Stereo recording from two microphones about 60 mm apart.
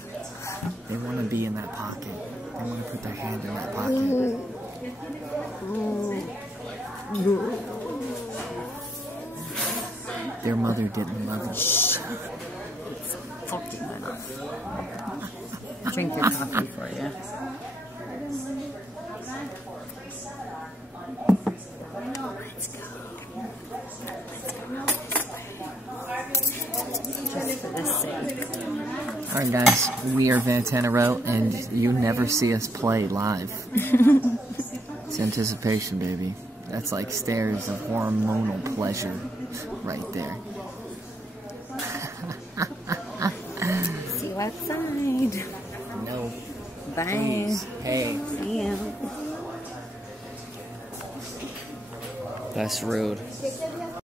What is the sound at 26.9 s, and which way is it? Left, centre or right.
Chatter, left.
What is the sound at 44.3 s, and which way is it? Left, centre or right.
A woman's voice, left.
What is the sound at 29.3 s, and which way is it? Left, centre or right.
Cutlery, right.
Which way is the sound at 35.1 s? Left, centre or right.
Right.